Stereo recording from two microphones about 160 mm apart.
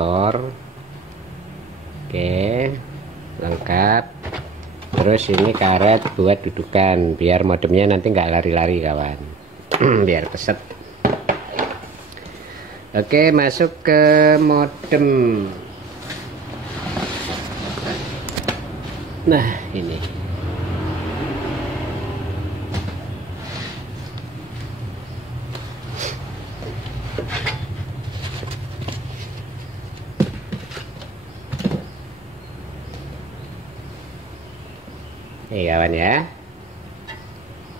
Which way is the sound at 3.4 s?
60° right (ahead or behind).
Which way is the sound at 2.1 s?
40° right (ahead or behind).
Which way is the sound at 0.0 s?
35° right (ahead or behind).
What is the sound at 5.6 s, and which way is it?
Speech, 40° right (ahead or behind).